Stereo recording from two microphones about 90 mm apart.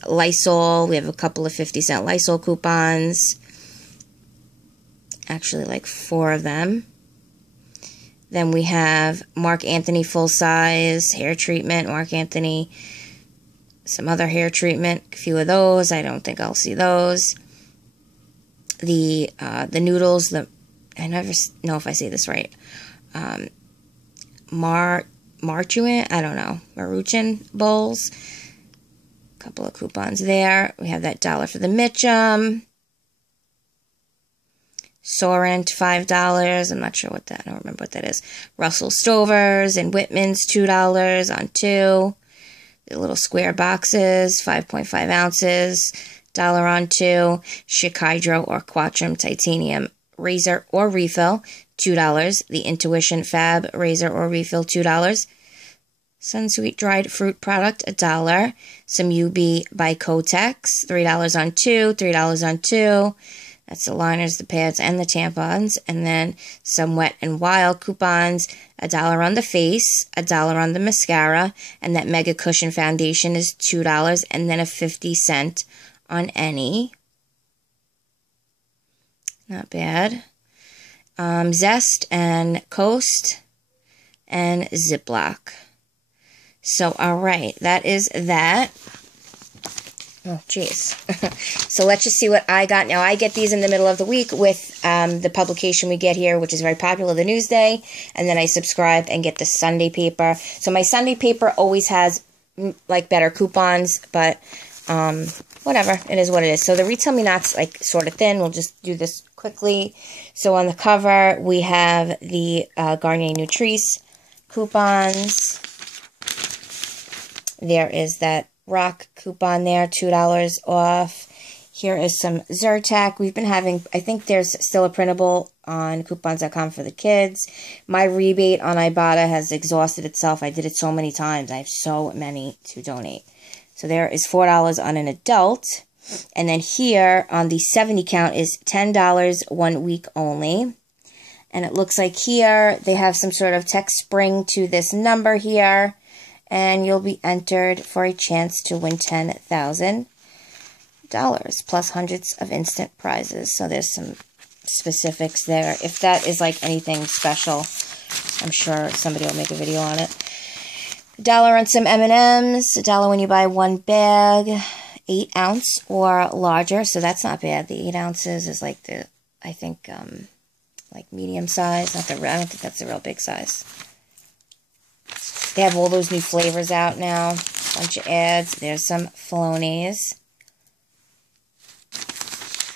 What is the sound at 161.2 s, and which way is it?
Speech, 5° left (ahead or behind).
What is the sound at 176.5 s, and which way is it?
Speech, 10° left (ahead or behind).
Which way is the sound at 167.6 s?
25° left (ahead or behind).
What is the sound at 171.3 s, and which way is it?
Speech, 15° left (ahead or behind).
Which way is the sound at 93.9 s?
5° left (ahead or behind).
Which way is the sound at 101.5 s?
30° right (ahead or behind).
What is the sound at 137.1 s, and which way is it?
A woman's voice, 10° left (ahead or behind).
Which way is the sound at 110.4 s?
15° right (ahead or behind).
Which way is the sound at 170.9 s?
10° left (ahead or behind).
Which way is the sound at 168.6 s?
15° left (ahead or behind).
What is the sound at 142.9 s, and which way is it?
A woman's voice, 25° left (ahead or behind).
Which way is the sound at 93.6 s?
5° right (ahead or behind).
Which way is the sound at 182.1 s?
10° right (ahead or behind).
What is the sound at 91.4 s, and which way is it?
Speech, 10° left (ahead or behind).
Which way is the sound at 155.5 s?
15° left (ahead or behind).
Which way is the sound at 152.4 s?
20° left (ahead or behind).